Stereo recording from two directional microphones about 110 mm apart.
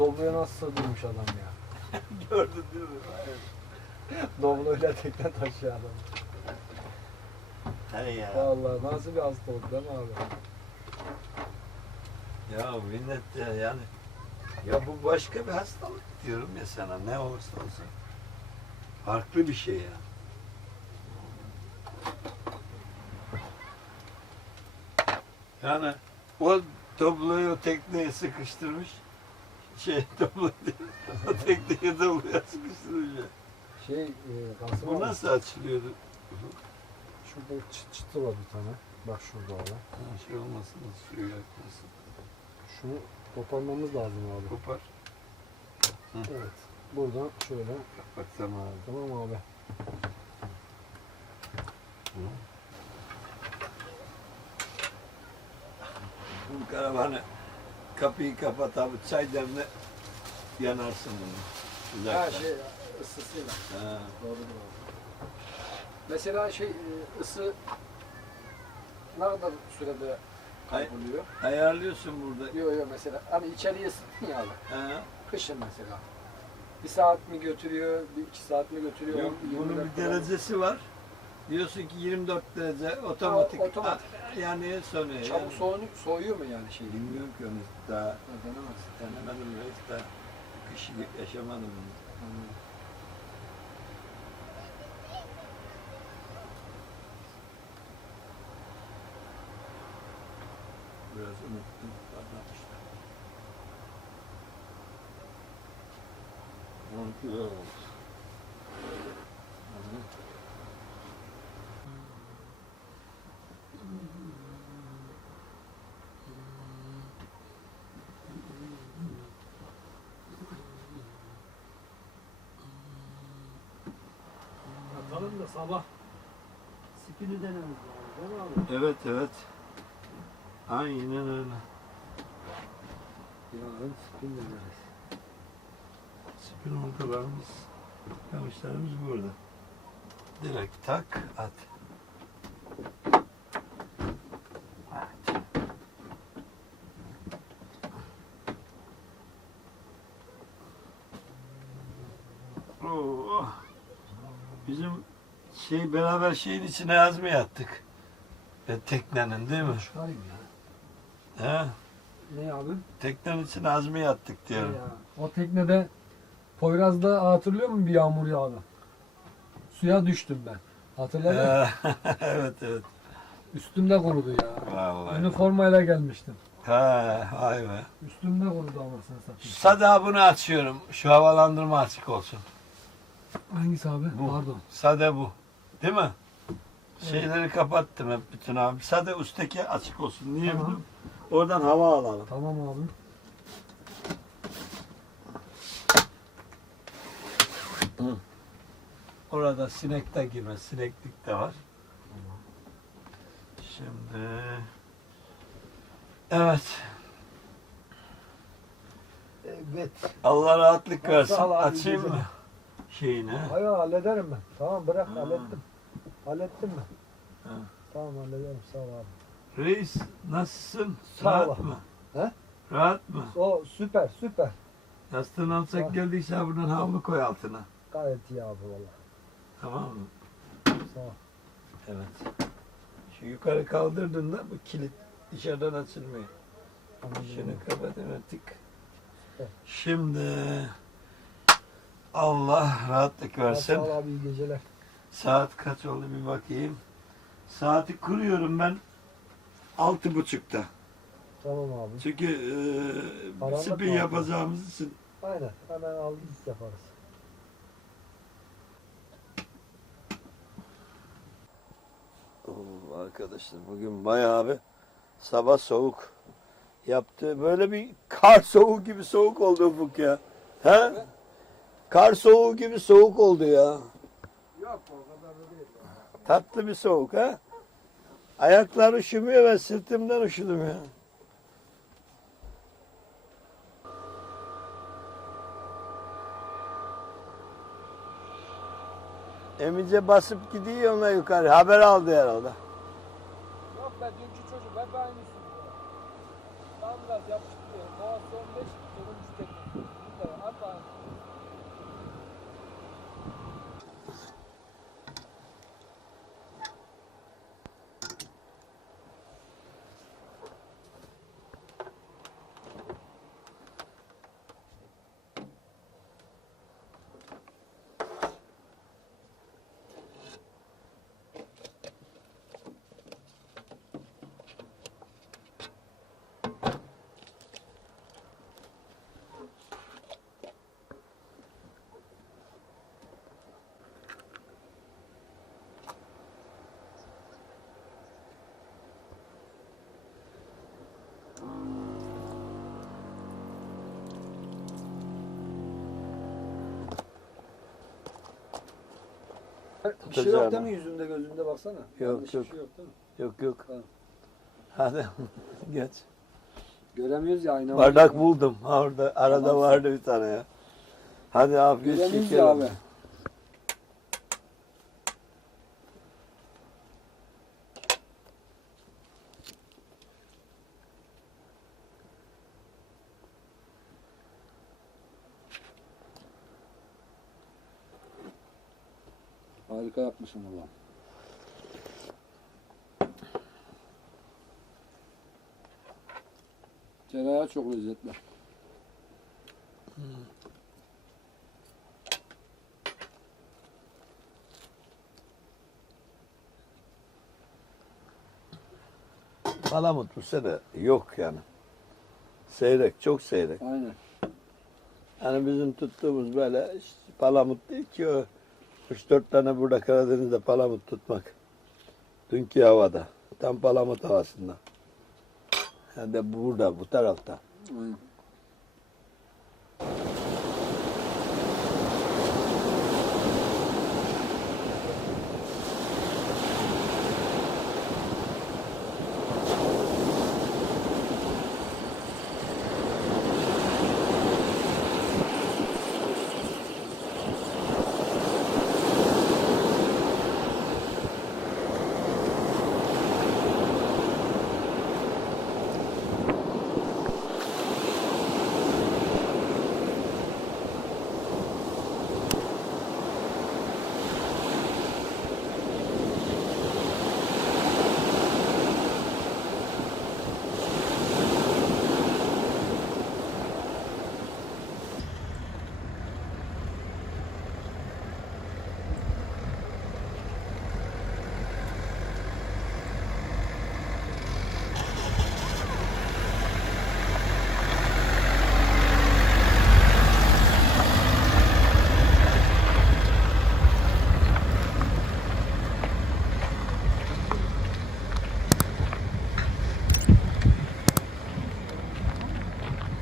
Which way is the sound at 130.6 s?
20° right (ahead or behind).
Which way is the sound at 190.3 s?
25° right (ahead or behind).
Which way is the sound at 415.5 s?
20° right (ahead or behind).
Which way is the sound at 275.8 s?
20° right (ahead or behind).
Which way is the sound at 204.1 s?
20° right (ahead or behind).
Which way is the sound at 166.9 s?
10° right (ahead or behind).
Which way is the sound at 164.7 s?
25° right (ahead or behind).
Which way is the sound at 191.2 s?
15° right (ahead or behind).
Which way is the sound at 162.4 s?
25° right (ahead or behind).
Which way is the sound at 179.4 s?
5° right (ahead or behind).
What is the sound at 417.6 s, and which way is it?
Speech, 35° right (ahead or behind).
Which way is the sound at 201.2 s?
15° right (ahead or behind).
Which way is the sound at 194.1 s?
25° right (ahead or behind).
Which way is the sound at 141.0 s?
25° right (ahead or behind).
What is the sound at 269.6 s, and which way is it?
Speech, 15° right (ahead or behind).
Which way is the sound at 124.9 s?
30° right (ahead or behind).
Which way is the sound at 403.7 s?
20° right (ahead or behind).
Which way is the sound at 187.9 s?
15° right (ahead or behind).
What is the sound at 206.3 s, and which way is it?
Speech, 15° right (ahead or behind).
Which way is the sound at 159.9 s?
30° right (ahead or behind).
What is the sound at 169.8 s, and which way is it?
A man's voice, 10° right (ahead or behind).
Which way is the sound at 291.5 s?
5° left (ahead or behind).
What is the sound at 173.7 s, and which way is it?
A man's voice, 5° right (ahead or behind).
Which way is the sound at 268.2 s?
Centre (ahead or behind).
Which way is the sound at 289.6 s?
25° right (ahead or behind).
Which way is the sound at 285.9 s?
20° right (ahead or behind).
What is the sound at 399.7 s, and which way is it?
Speech, 25° right (ahead or behind).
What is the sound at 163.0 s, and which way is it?
Speech, 10° right (ahead or behind).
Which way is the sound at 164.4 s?
10° right (ahead or behind).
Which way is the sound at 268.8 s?
20° right (ahead or behind).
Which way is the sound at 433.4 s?
20° right (ahead or behind).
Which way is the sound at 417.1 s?
20° right (ahead or behind).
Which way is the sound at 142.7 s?
30° right (ahead or behind).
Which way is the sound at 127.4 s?
30° right (ahead or behind).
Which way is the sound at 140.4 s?
20° right (ahead or behind).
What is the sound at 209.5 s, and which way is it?
Speech, 25° right (ahead or behind).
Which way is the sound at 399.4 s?
30° right (ahead or behind).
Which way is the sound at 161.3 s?
10° right (ahead or behind).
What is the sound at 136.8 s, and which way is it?
Speech, 30° right (ahead or behind).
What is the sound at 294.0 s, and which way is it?
Vehicle, 20° right (ahead or behind).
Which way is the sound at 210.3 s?
10° right (ahead or behind).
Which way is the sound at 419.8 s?
20° right (ahead or behind).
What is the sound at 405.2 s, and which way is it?
A man's voice, 25° right (ahead or behind).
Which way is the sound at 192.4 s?
30° right (ahead or behind).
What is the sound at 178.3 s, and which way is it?
Speech, 20° right (ahead or behind).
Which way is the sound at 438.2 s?
15° right (ahead or behind).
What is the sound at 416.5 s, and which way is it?
Speech, 20° right (ahead or behind).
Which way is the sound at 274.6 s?
25° right (ahead or behind).